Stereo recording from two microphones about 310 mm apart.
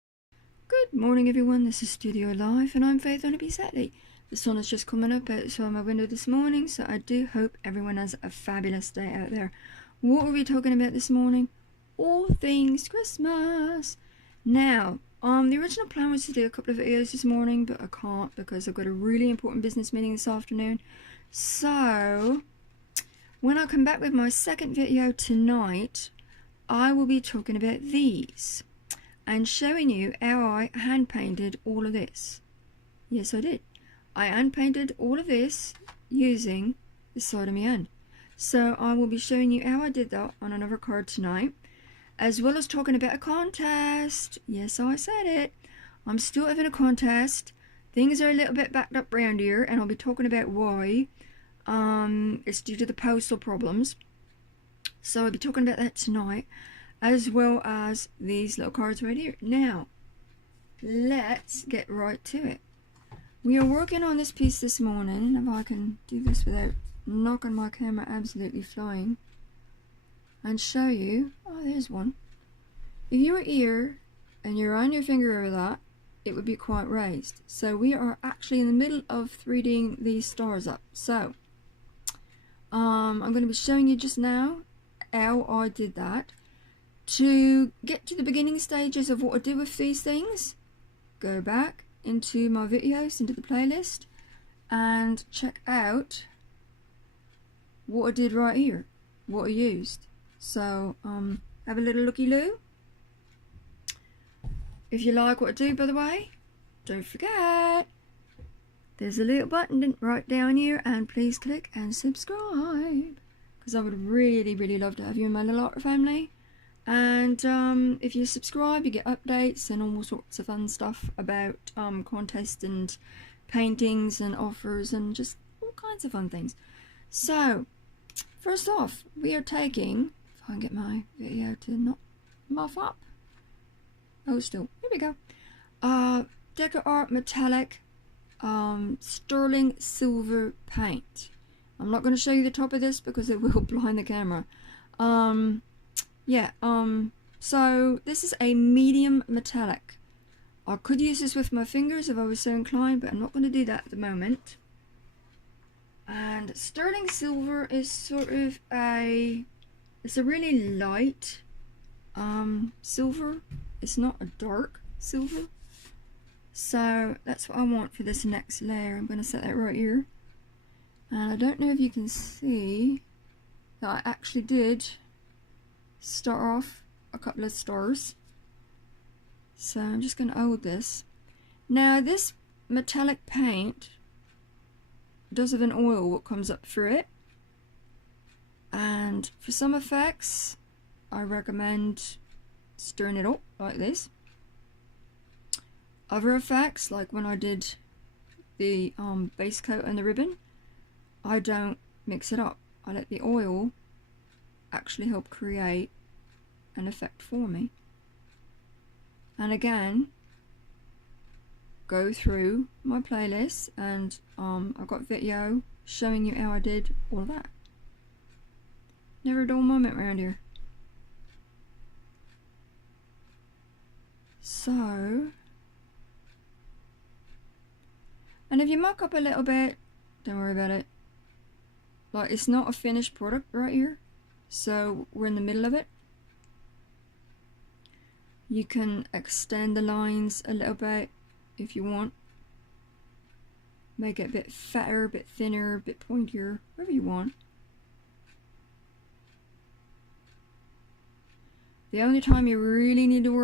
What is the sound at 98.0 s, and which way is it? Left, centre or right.
Speech, centre.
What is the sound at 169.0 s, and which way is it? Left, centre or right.
Speech, left.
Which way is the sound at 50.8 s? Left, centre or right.
Left.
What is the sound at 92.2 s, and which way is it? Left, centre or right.
Speech, centre.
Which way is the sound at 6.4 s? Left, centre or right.
Left.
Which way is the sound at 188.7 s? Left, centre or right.
Centre.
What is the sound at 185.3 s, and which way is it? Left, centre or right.
Speech, centre.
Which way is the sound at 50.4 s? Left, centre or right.
Left.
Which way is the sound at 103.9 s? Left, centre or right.
Centre.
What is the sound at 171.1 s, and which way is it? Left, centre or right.
Speech, centre.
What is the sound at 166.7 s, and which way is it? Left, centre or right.
Speech, left.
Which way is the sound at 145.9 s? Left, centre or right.
Centre.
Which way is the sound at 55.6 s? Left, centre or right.
Left.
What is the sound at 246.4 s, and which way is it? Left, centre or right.
Speech, left.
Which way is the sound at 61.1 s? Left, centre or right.
Left.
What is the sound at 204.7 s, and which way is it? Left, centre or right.
Speech, centre.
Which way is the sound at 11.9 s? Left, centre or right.
Left.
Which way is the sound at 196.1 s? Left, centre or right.
Centre.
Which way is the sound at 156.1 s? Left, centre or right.
Left.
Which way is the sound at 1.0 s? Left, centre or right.
Left.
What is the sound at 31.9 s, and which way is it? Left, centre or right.
Speech, left.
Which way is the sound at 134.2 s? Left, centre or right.
Centre.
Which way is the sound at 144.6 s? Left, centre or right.
Centre.